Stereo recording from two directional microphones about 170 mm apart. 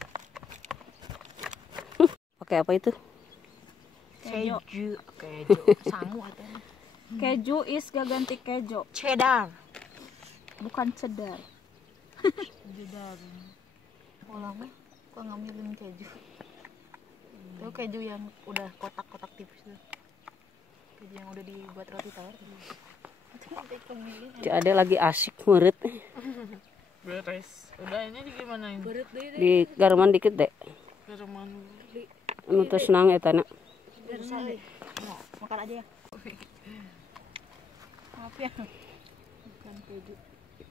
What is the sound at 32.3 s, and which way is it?
Speech, 10° right (ahead or behind).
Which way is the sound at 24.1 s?
10° right (ahead or behind).